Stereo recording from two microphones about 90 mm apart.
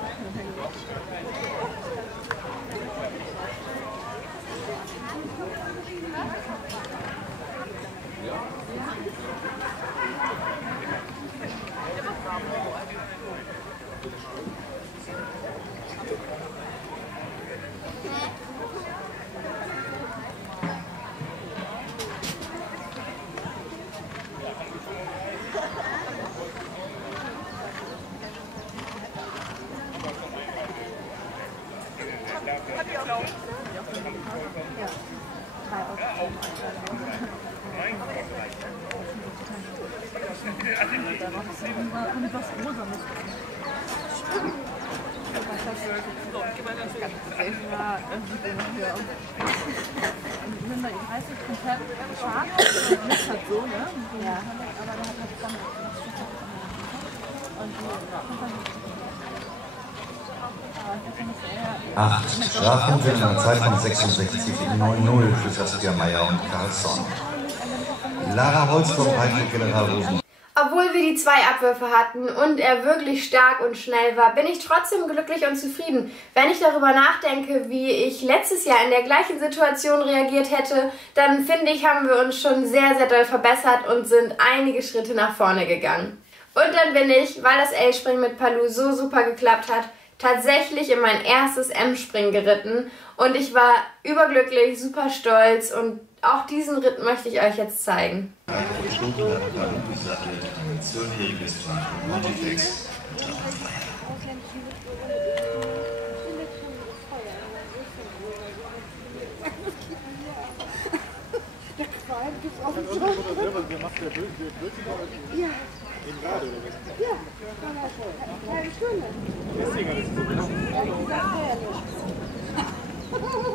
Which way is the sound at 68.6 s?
25° left (ahead or behind).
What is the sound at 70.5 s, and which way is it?
A woman's voice, centre (ahead or behind).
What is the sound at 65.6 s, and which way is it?
Speech, 25° left (ahead or behind).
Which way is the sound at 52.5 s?
50° right (ahead or behind).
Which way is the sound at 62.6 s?
20° left (ahead or behind).